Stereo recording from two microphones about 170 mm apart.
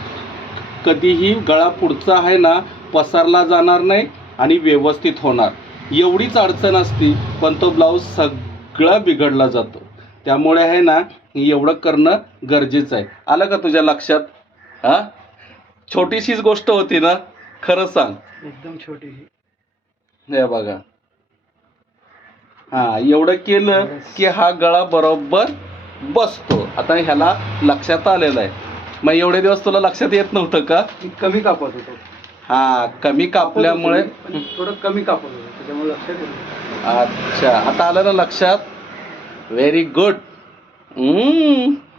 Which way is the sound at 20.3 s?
20° left (ahead or behind).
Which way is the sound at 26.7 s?
10° left (ahead or behind).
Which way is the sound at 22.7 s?
20° left (ahead or behind).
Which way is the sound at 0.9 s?
30° left (ahead or behind).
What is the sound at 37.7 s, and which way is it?
A man's voice, 5° left (ahead or behind).